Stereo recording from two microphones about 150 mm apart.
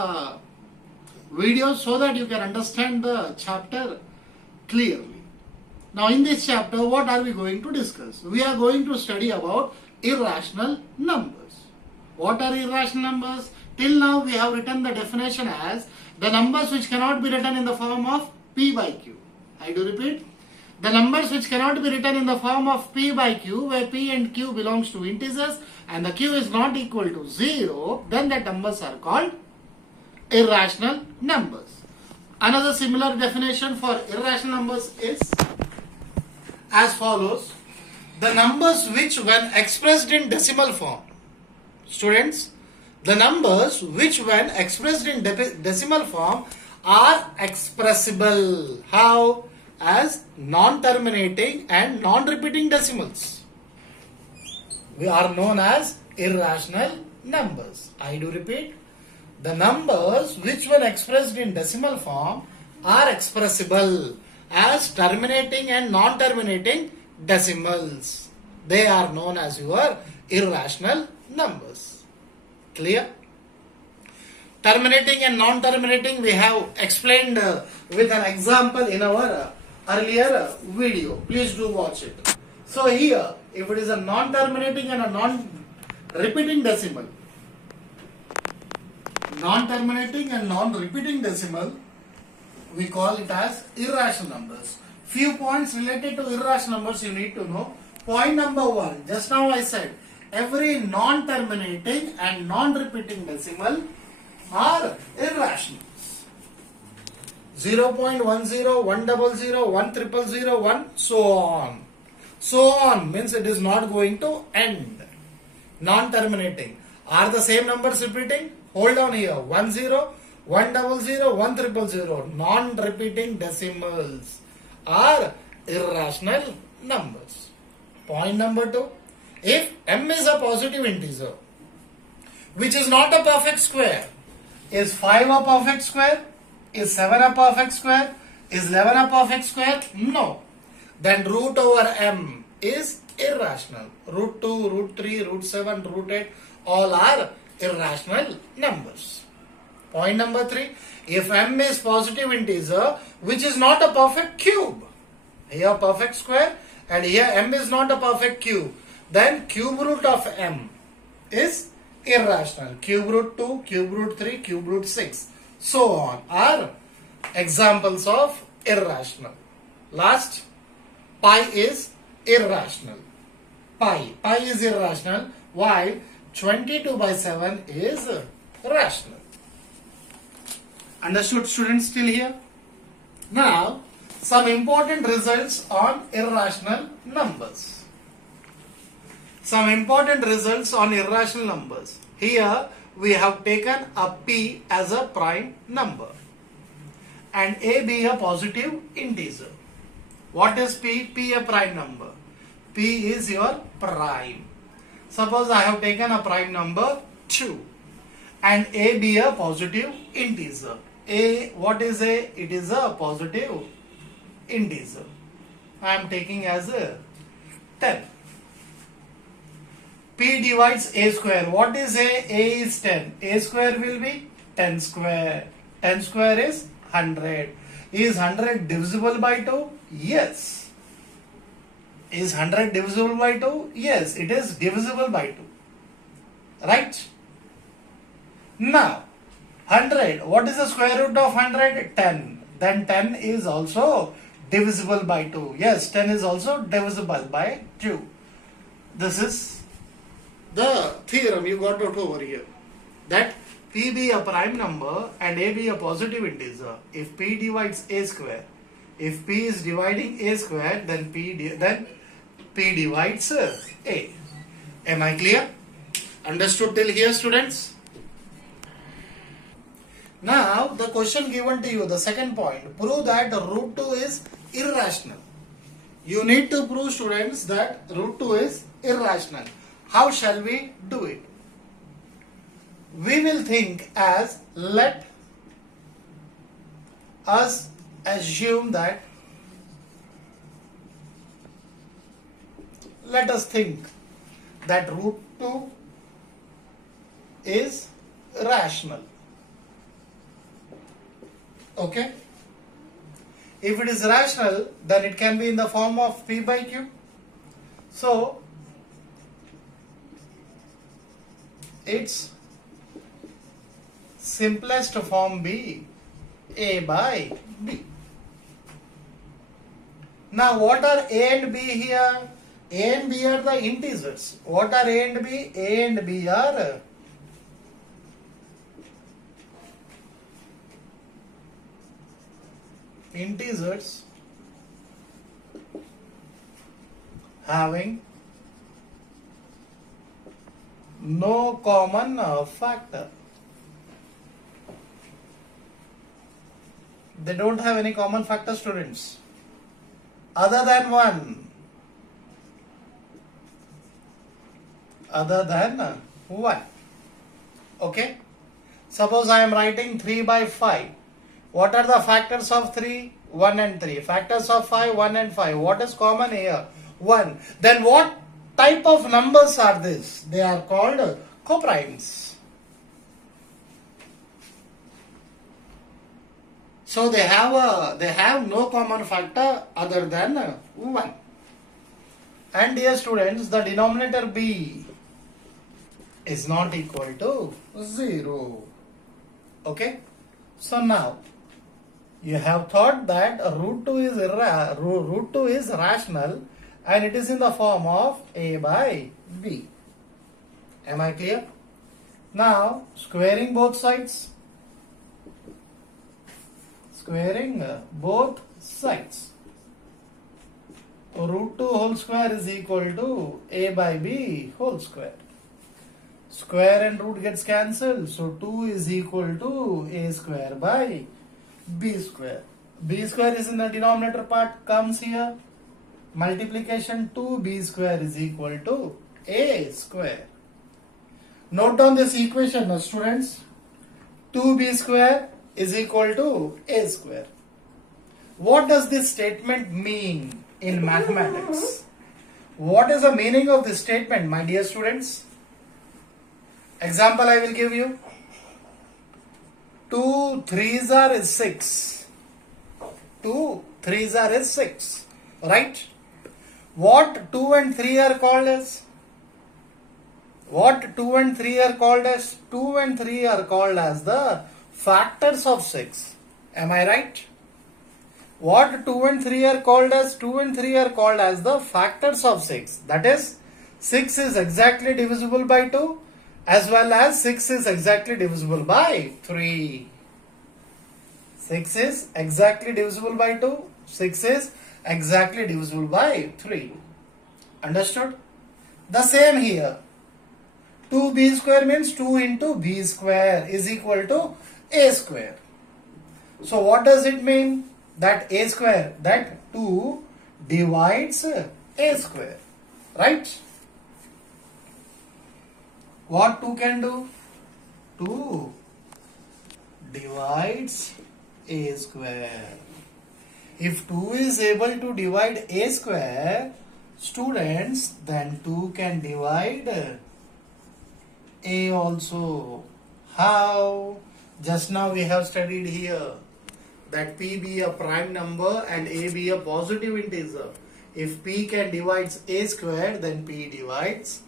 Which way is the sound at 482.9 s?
90° left.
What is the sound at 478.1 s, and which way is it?
Speech, 90° left.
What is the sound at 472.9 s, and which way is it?
Speech, 90° left.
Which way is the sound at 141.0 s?
90° left.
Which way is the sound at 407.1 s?
35° left (ahead or behind).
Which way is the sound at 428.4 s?
55° left (ahead or behind).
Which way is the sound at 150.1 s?
90° left.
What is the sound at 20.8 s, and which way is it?
Speech, 10° left (ahead or behind).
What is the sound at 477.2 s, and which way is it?
Speech, 60° left (ahead or behind).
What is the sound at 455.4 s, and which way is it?
Speech, 90° left.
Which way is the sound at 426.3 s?
45° left (ahead or behind).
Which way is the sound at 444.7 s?
90° left.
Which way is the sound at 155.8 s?
90° left.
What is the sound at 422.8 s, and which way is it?
A man's voice, 55° left (ahead or behind).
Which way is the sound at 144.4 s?
90° left.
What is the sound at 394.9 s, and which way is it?
Speech, 60° left (ahead or behind).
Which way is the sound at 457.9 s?
60° left (ahead or behind).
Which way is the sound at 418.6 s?
40° left (ahead or behind).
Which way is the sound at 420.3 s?
40° left (ahead or behind).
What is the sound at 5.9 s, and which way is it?
Speech, 5° left (ahead or behind).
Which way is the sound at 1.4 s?
10° left (ahead or behind).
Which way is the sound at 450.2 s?
90° left.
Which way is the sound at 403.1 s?
50° left (ahead or behind).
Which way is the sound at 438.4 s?
65° left (ahead or behind).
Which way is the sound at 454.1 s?
55° left (ahead or behind).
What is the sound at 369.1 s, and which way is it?
Speech, 45° left (ahead or behind).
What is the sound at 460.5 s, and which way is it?
Speech, 55° left (ahead or behind).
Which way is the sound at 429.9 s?
90° left.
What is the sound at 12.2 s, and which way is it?
Speech, 10° left (ahead or behind).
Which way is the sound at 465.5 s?
50° left (ahead or behind).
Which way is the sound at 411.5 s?
45° left (ahead or behind).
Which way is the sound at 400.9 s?
90° left.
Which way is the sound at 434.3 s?
50° left (ahead or behind).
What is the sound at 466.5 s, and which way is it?
Speech, 90° left.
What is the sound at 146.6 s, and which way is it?
Speech, 90° left.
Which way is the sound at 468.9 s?
45° left (ahead or behind).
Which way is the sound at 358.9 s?
60° left (ahead or behind).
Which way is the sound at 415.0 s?
60° left (ahead or behind).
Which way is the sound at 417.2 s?
55° left (ahead or behind).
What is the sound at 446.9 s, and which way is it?
Speech, 80° left.